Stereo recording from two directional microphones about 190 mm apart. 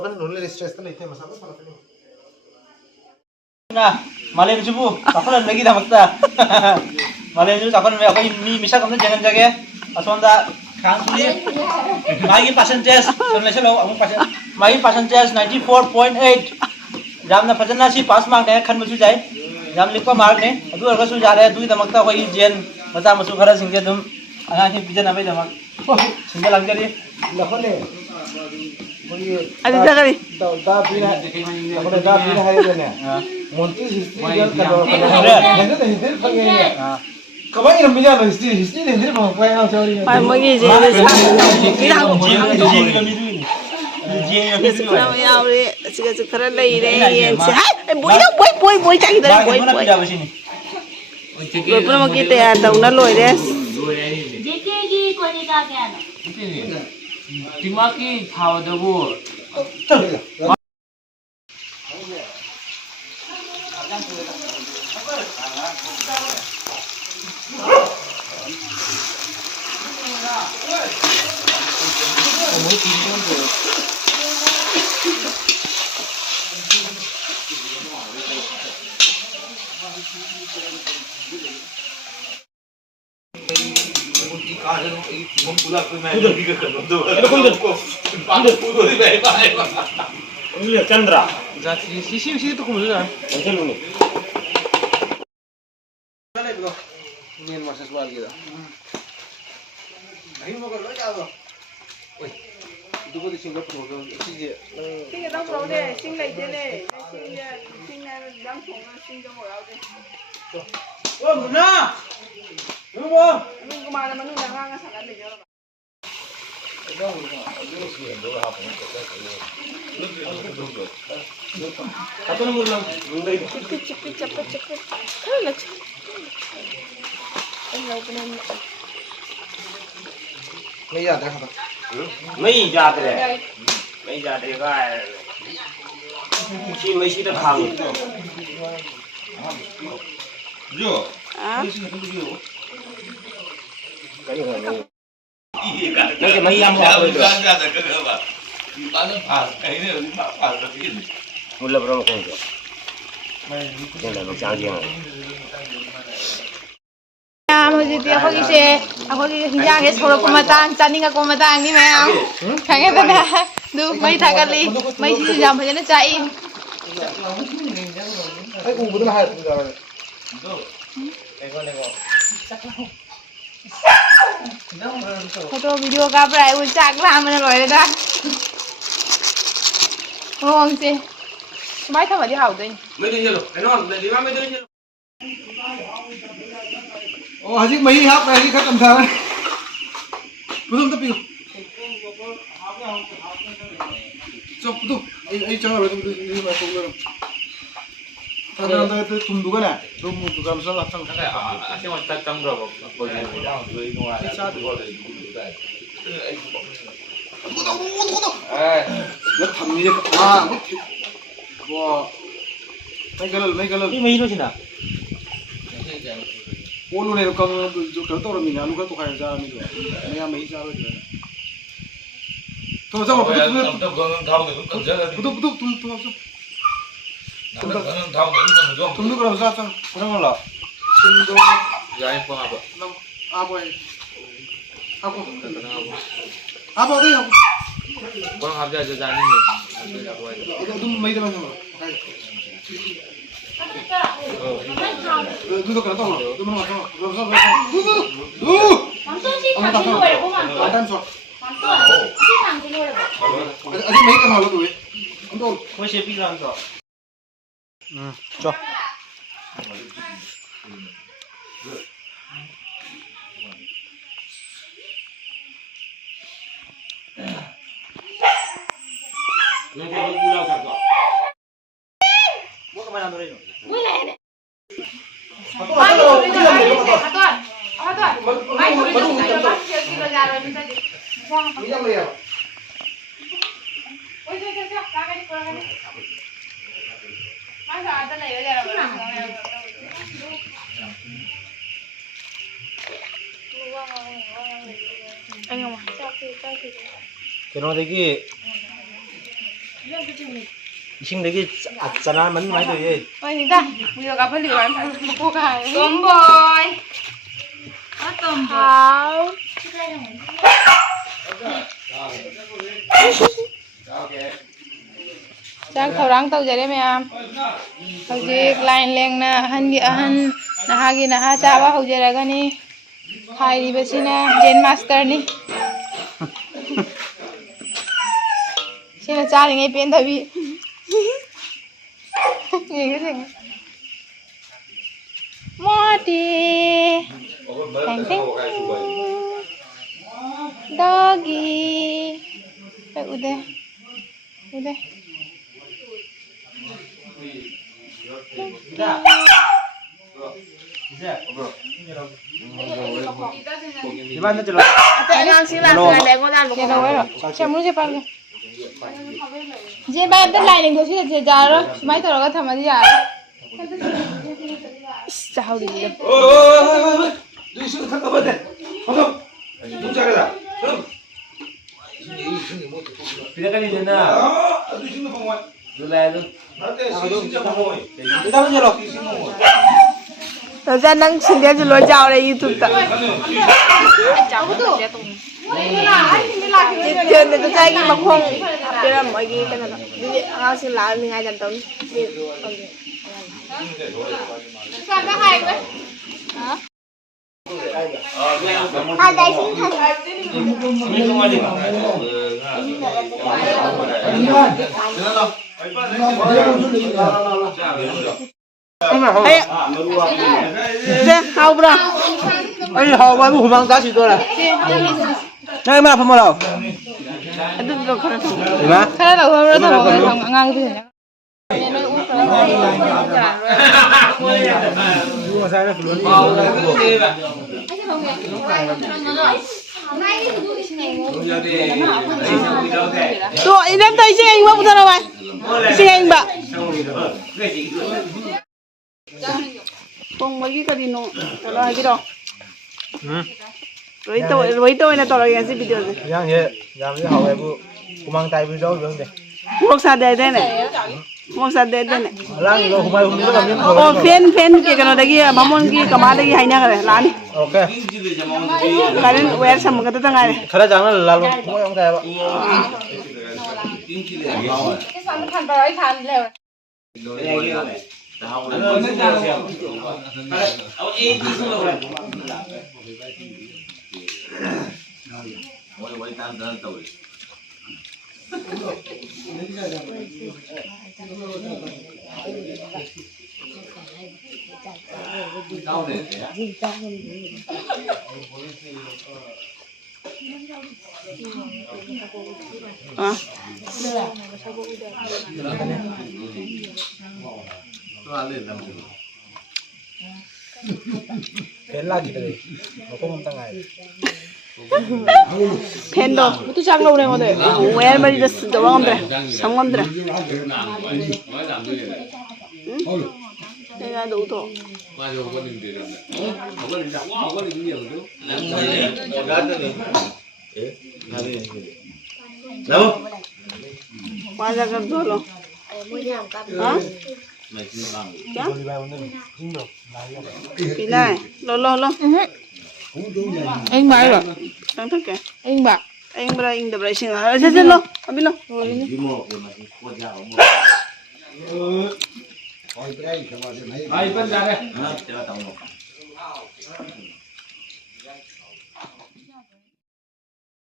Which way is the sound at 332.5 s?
5° left (ahead or behind).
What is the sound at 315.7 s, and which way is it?
Female singing, centre (ahead or behind).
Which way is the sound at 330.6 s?
10° left (ahead or behind).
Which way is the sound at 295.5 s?
10° right (ahead or behind).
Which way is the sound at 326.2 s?
5° right (ahead or behind).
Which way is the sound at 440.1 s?
20° right (ahead or behind).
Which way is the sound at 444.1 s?
10° right (ahead or behind).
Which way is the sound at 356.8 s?
Centre (ahead or behind).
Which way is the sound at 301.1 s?
Centre (ahead or behind).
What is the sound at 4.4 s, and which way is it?
A man's voice, centre (ahead or behind).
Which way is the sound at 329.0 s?
Centre (ahead or behind).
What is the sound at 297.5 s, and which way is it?
Speech, 15° right (ahead or behind).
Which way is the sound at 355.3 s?
50° left (ahead or behind).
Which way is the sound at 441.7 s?
5° right (ahead or behind).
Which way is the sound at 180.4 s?
10° right (ahead or behind).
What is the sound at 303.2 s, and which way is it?
Speech, 5° left (ahead or behind).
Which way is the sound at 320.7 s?
10° right (ahead or behind).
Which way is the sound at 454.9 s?
10° right (ahead or behind).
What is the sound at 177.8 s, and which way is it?
Crumpling, 20° left (ahead or behind).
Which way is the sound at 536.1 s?
Centre (ahead or behind).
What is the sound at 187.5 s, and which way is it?
A man's voice, 30° left (ahead or behind).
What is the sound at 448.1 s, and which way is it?
A woman's voice, 5° right (ahead or behind).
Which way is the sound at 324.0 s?
10° right (ahead or behind).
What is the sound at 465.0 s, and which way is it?
Speech, 5° left (ahead or behind).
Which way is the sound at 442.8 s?
5° right (ahead or behind).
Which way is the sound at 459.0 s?
10° right (ahead or behind).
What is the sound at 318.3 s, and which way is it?
Female singing, centre (ahead or behind).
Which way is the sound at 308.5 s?
5° right (ahead or behind).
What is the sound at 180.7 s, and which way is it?
Speech, centre (ahead or behind).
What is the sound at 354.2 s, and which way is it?
Speech, 5° right (ahead or behind).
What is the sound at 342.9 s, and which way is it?
Speech, centre (ahead or behind).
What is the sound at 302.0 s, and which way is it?
Speech, 35° right (ahead or behind).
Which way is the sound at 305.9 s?
25° left (ahead or behind).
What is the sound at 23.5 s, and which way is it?
Speech, 20° left (ahead or behind).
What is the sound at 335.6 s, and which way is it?
Child singing, 5° left (ahead or behind).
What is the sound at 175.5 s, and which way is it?
Speech, centre (ahead or behind).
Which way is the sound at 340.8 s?
5° left (ahead or behind).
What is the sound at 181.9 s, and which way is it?
A child's voice, 10° right (ahead or behind).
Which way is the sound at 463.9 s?
55° left (ahead or behind).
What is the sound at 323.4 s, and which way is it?
Female singing, 5° right (ahead or behind).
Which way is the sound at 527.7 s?
20° left (ahead or behind).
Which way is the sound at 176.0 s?
10° right (ahead or behind).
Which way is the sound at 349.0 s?
35° left (ahead or behind).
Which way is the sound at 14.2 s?
5° left (ahead or behind).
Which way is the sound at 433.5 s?
5° right (ahead or behind).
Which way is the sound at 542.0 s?
60° right (ahead or behind).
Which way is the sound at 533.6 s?
55° right (ahead or behind).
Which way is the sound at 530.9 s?
10° right (ahead or behind).